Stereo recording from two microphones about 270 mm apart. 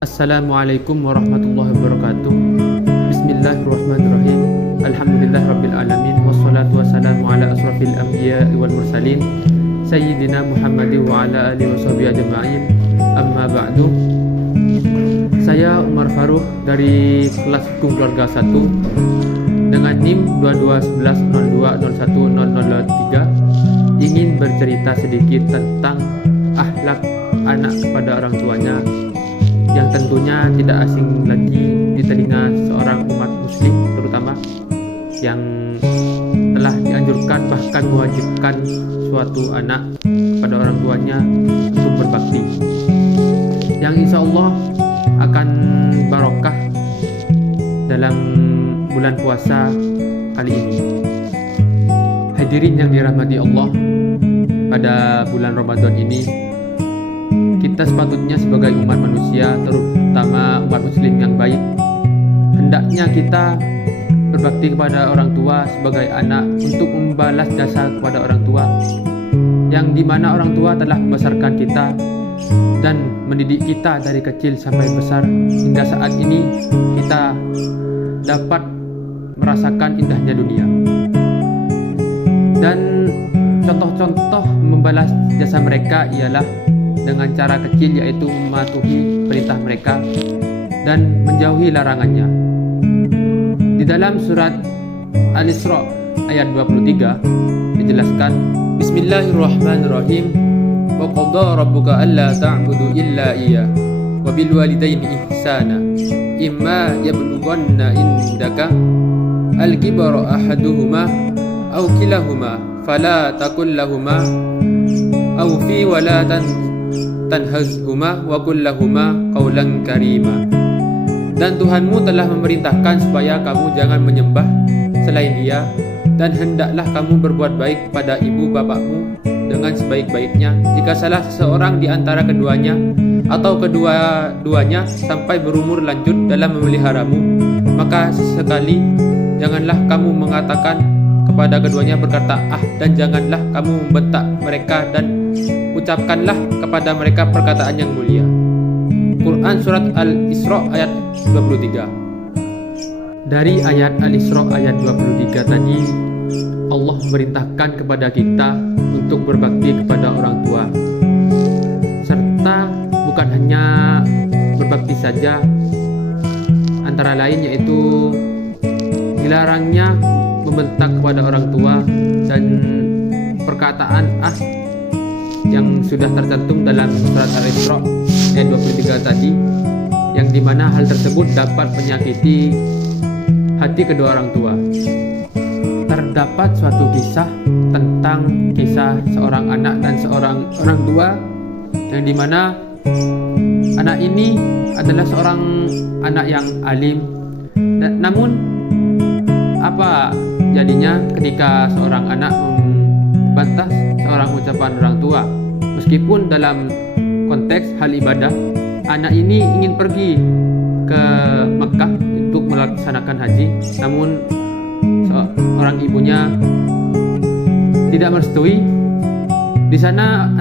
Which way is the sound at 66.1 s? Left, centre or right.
Left.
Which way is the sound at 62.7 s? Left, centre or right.
Left.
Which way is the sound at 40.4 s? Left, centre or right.
Left.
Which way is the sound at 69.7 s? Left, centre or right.
Left.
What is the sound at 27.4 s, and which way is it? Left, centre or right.
Speech, left.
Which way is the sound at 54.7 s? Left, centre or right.
Left.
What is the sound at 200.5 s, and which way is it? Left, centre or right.
Speech, left.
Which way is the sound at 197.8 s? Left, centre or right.
Left.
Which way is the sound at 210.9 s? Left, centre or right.
Left.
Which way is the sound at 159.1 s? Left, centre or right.
Left.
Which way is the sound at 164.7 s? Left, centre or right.
Left.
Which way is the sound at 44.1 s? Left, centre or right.
Left.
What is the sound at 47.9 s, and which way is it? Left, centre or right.
Music, left.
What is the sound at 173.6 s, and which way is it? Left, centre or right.
Speech, left.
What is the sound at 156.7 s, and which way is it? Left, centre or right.
Speech, left.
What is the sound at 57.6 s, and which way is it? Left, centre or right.
Speech, left.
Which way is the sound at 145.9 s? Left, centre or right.
Centre.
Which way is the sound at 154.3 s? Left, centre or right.
Left.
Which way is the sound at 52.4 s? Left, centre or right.
Left.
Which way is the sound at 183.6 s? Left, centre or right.
Left.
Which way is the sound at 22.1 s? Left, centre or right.
Left.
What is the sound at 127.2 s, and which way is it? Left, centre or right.
Speech, centre.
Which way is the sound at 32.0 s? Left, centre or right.
Left.